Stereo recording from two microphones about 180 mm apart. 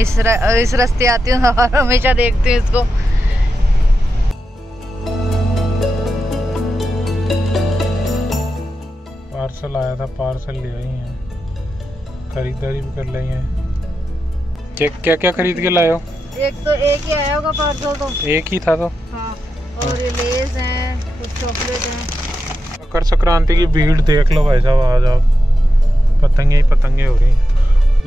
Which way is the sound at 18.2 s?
15° right (ahead or behind).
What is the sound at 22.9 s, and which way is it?
Speech, 15° right (ahead or behind).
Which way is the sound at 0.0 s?
15° right (ahead or behind).